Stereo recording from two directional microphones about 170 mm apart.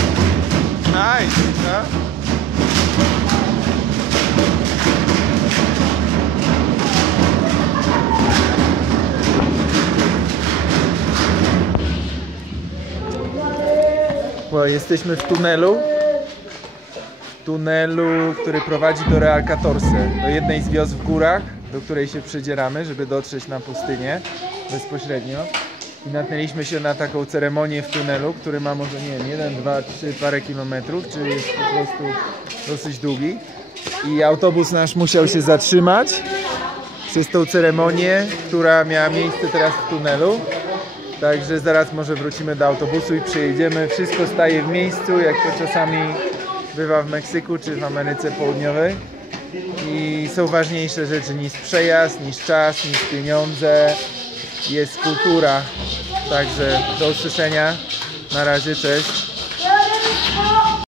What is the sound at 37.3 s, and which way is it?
Speech, 10° right (ahead or behind).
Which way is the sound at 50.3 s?
5° right (ahead or behind).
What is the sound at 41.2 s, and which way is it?
Speech, 5° right (ahead or behind).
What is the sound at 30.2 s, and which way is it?
Speech, 5° right (ahead or behind).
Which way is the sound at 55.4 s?
10° right (ahead or behind).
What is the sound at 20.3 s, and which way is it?
Speech, 5° right (ahead or behind).